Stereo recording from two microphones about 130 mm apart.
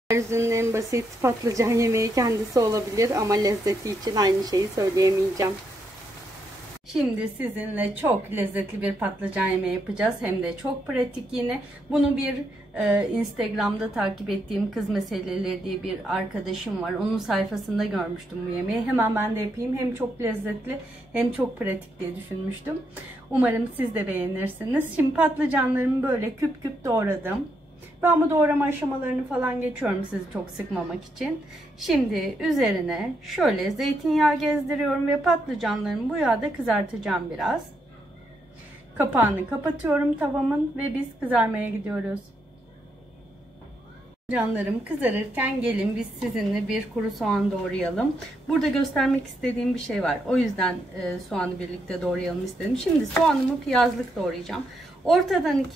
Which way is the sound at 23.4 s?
15° right (ahead or behind).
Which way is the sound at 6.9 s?
5° right (ahead or behind).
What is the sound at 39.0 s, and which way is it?
A woman's voice, 15° right (ahead or behind).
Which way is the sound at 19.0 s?
20° right (ahead or behind).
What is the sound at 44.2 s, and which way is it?
A woman's voice, 10° right (ahead or behind).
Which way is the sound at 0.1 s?
20° right (ahead or behind).